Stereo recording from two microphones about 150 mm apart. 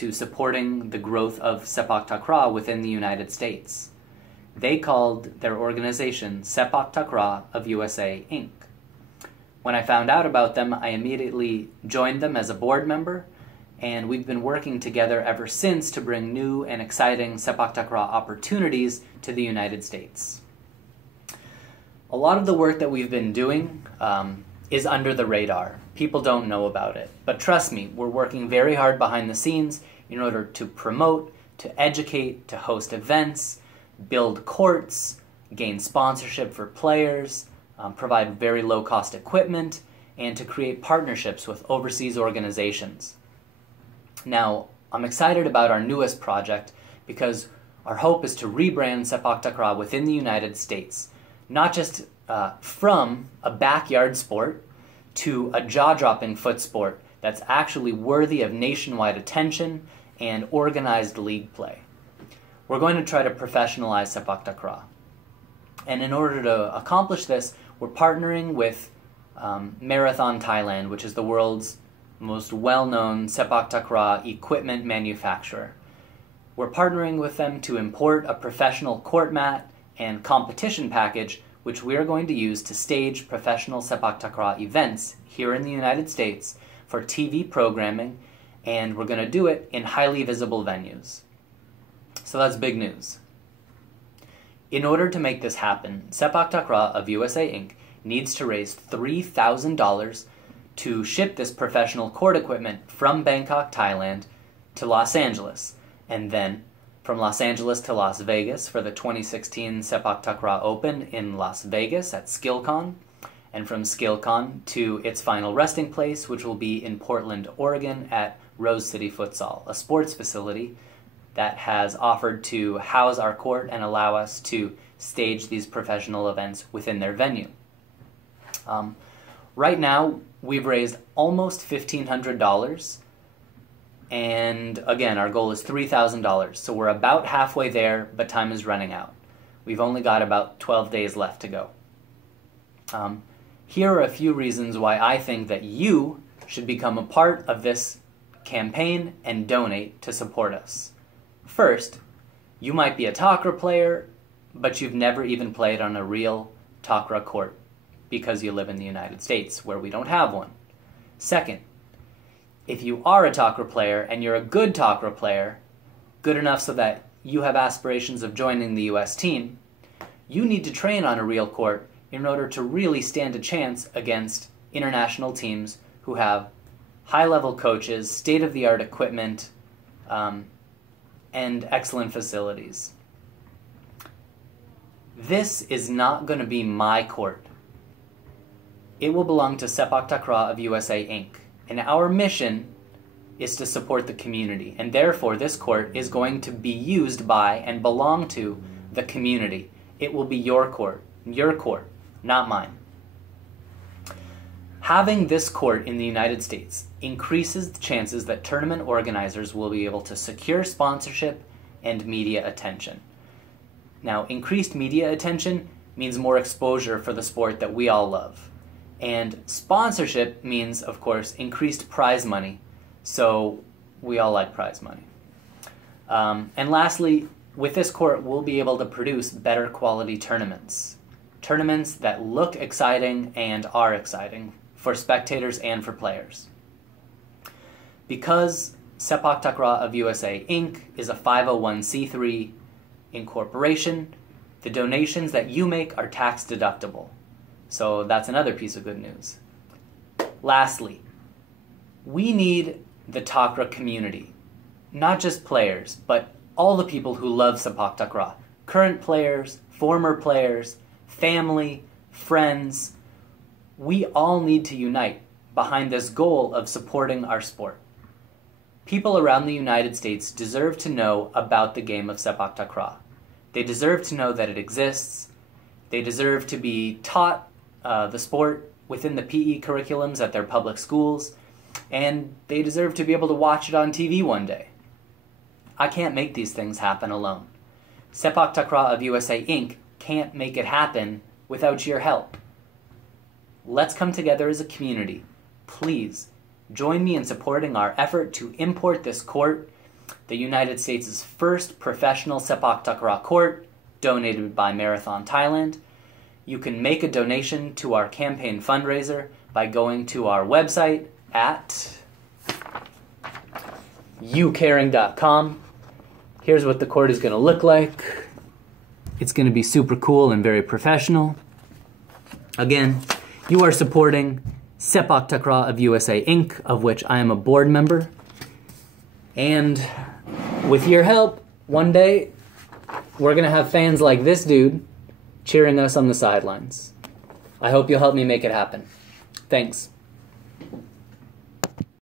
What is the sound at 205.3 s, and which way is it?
Speech, 5° right (ahead or behind).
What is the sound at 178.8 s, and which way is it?
Speech, 5° right (ahead or behind).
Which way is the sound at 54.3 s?
10° right (ahead or behind).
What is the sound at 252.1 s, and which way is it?
Speech, 5° right (ahead or behind).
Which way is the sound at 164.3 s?
5° right (ahead or behind).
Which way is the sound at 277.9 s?
5° right (ahead or behind).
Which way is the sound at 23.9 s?
5° right (ahead or behind).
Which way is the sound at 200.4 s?
5° right (ahead or behind).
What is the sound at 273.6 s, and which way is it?
Speech, 5° right (ahead or behind).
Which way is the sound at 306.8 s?
5° right (ahead or behind).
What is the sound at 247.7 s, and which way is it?
Speech, 5° right (ahead or behind).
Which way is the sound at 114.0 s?
Centre (ahead or behind).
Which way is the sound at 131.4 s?
5° right (ahead or behind).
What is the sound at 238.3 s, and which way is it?
Speech, 5° right (ahead or behind).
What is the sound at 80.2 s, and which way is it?
Speech, 5° right (ahead or behind).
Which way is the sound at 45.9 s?
5° right (ahead or behind).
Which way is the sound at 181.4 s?
5° right (ahead or behind).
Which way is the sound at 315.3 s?
10° left (ahead or behind).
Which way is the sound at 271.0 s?
5° right (ahead or behind).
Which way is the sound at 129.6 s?
Centre (ahead or behind).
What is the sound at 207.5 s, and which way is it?
Speech, 5° right (ahead or behind).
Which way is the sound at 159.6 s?
5° right (ahead or behind).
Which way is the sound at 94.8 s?
5° right (ahead or behind).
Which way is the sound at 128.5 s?
5° right (ahead or behind).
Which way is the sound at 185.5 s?
5° right (ahead or behind).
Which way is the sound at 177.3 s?
5° right (ahead or behind).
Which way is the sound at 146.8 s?
5° right (ahead or behind).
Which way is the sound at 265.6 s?
5° right (ahead or behind).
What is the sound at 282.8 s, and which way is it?
Speech, 5° right (ahead or behind).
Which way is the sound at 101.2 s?
5° right (ahead or behind).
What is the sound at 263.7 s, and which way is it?
Speech, 5° right (ahead or behind).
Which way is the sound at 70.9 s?
5° right (ahead or behind).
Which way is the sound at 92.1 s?
5° right (ahead or behind).